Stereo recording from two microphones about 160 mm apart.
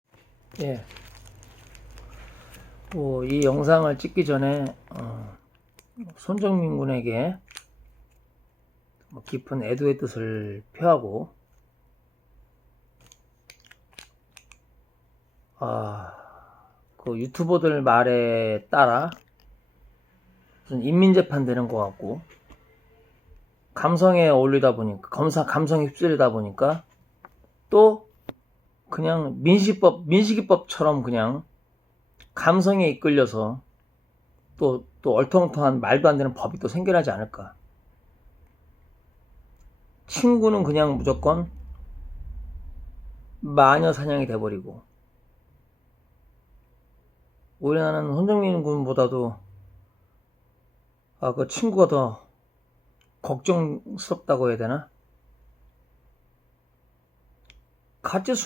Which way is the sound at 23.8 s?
10° right (ahead or behind).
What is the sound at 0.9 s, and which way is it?
Crumpling, 15° right (ahead or behind).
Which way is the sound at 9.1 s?
10° right (ahead or behind).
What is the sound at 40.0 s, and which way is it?
Speech, 5° right (ahead or behind).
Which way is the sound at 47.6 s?
10° right (ahead or behind).